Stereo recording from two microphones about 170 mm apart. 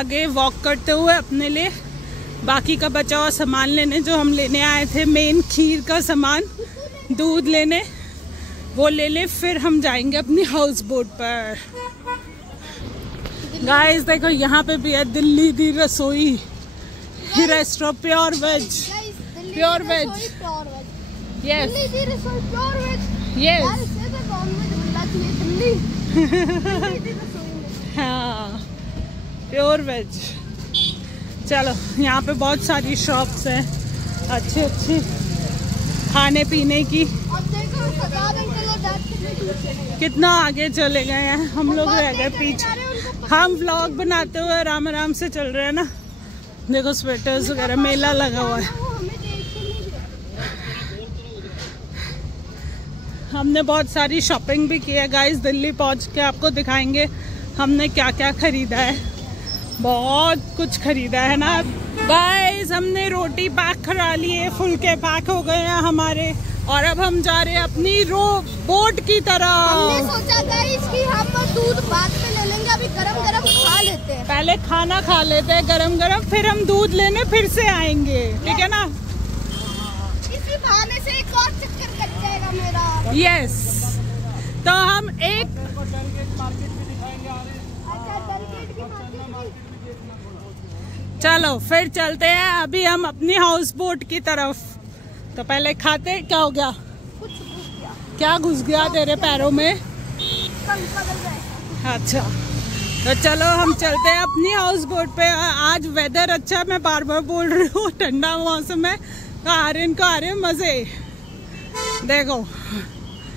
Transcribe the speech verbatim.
आगे वॉक करते हुए अपने लिए बाकी का बचा हुआ सामान लेने, जो हम लेने आए थे मेन खीर का सामान, दूध लेने, वो ले ले, फिर हम जाएंगे अपनी हाउस बोट पर। गाइस देखो यहाँ पे भी है दिल्ली दी रसोई restaurant, pure veg, pure veg, yes yes. हाँ प्योर वेज। चलो यहाँ पे बहुत सारी शॉप्स हैं अच्छी अच्छी खाने पीने की। कितना आगे चले गए हैं हम लोग, रह गए पीछे। हम व्लॉग बनाते हुए आराम आराम से चल रहे हैं ना। देखो स्वेटर्स वगैरह, मेला लगा हुआ है। हमने बहुत सारी शॉपिंग भी की है गाइस। दिल्ली पहुंच के आपको दिखाएंगे हमने क्या क्या खरीदा है। बहुत कुछ खरीदा है ना गाइस। हमने रोटी पैक करा लिए, फुलके पैक हो गए हैं हमारे, और अब हम जा रहे हैं अपनी रो बोट की तरफ। हमने सोचा गाइस कि हम दूध बाद में ले लेंगे, अभी गरम गरम खा लेते हैं। पहले खाना खा लेते हैं गरम गरम, फिर हम दूध लेने फिर से आएंगे, ठीक है ना। इसी बहाने से एक और चक्कर कट जाएगा मेरा। यस तो हम एक चलो फिर चलते हैं अभी हम अपनी हाउस बोट की तरफ। तो पहले खाते, क्या हो गया? कुछ घुस गया। क्या घुस गया तेरे पैरों में? अच्छा तो चलो हम चलते हैं अपनी हाउस बोट पे। आज वेदर अच्छा, मैं बार बार बोल रही हूँ, ठंडा मौसम है तो आर्यन को आ रहे मजे। देखो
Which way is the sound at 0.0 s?
10° left (ahead or behind).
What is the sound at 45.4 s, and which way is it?
Speech, 10° left (ahead or behind).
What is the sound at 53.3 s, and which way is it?
Speech, 25° left (ahead or behind).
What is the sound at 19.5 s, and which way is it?
Speech, 5° right (ahead or behind).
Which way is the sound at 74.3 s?
5° right (ahead or behind).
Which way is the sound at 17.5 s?
20° left (ahead or behind).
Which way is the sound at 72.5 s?
20° right (ahead or behind).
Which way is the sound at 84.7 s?
10° left (ahead or behind).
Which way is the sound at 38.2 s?
40° left (ahead or behind).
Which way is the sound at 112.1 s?
15° left (ahead or behind).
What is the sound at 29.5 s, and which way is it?
Speech, 5° left (ahead or behind).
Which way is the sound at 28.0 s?
5° left (ahead or behind).